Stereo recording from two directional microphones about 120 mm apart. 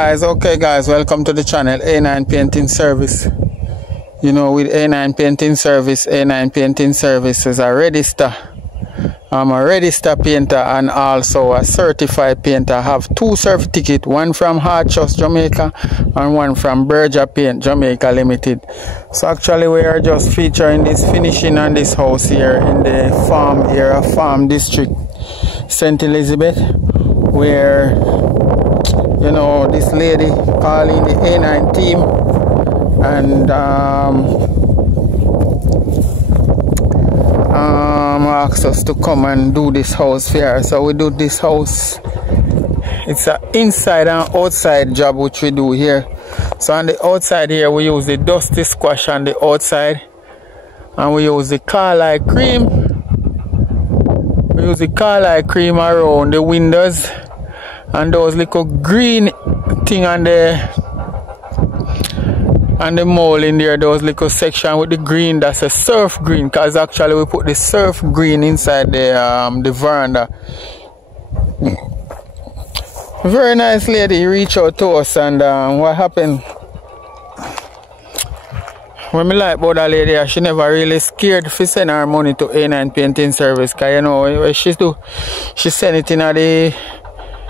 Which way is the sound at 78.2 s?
10° left (ahead or behind).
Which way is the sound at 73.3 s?
35° left (ahead or behind).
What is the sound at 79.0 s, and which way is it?
Speech, 10° left (ahead or behind).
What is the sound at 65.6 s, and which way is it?
Speech, 15° left (ahead or behind).